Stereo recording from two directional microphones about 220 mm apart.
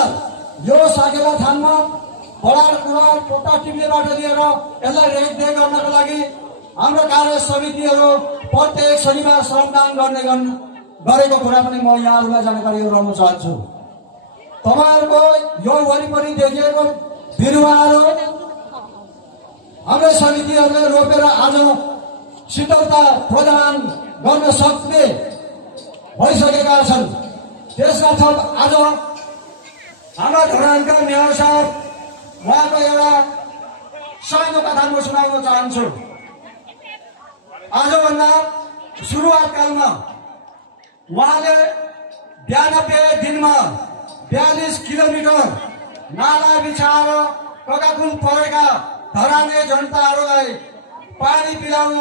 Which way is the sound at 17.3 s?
50° left (ahead or behind).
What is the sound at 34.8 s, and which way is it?
A man's voice, 50° left (ahead or behind).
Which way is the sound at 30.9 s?
50° left (ahead or behind).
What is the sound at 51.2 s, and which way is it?
A man's voice, 50° left (ahead or behind).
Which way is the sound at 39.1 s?
50° left (ahead or behind).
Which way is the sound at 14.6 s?
50° left (ahead or behind).